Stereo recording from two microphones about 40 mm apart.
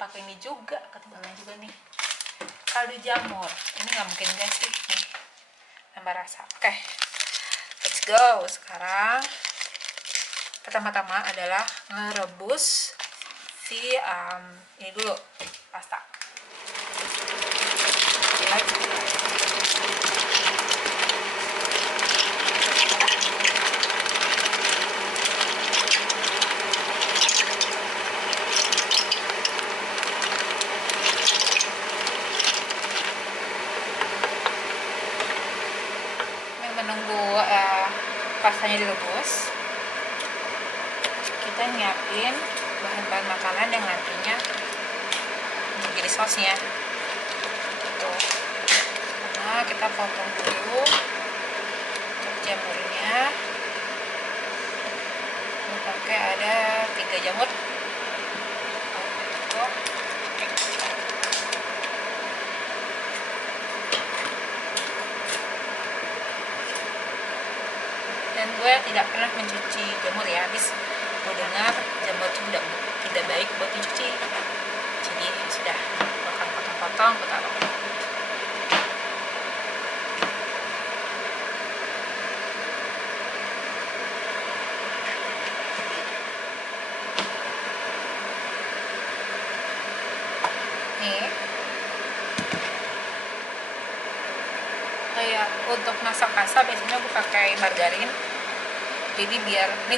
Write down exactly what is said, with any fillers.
pakai ini juga, ketinggalan juga nih kaldu jamur. Ini nggak mungkin guys sih, nih nambah rasa. Oke, okay. Let's go. Sekarang pertama-tama adalah ngerebus si um, ini dulu, pasta. Lihat. Menunggu uh, pastanya direbus, kita nyiapin bahan-bahan makanan yang nantinya jadi sosnya. Tuh, nah kita potong dulu jamurnya. Ini pakai ada tiga jamur. Dan gue tidak pernah mencuci jamur ya, habis gue dengar jamur itu tidak, tidak baik buat dicuci, jadi sudah gue akan potong-potong, gue taruh. Nih, kayak untuk masak pasta biasanya gue pakai margarin. Jadi biar ini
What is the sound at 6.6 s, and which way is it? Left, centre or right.
Speech, centre.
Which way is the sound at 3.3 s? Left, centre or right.
Right.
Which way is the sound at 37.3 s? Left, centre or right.
Centre.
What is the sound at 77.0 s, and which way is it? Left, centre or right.
Speech, centre.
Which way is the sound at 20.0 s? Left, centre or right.
Centre.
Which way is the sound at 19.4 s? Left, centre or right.
Centre.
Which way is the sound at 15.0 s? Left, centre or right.
Centre.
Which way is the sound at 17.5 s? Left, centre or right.
Left.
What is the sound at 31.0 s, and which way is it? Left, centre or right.
Rub, centre.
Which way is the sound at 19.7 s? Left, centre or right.
Centre.